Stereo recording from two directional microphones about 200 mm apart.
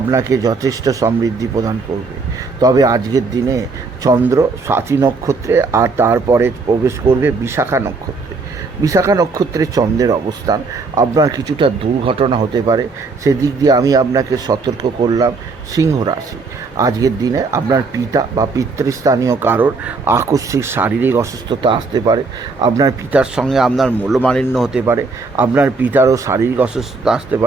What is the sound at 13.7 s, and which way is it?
Speech, 20° right (ahead or behind).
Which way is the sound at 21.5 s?
25° right (ahead or behind).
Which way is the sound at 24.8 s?
10° right (ahead or behind).